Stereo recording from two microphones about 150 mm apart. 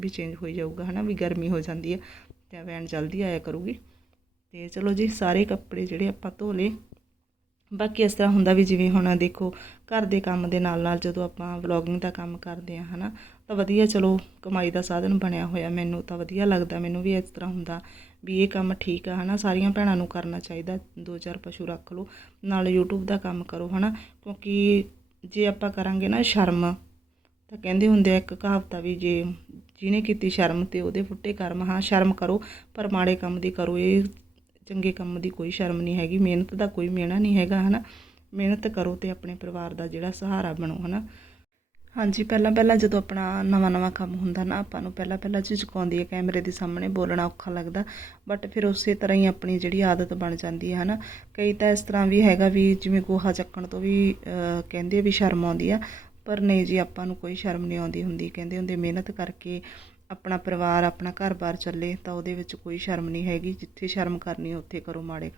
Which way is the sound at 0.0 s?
5° right (ahead or behind).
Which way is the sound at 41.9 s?
15° right (ahead or behind).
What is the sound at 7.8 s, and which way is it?
Speech, 10° right (ahead or behind).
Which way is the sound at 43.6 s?
15° right (ahead or behind).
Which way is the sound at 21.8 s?
15° right (ahead or behind).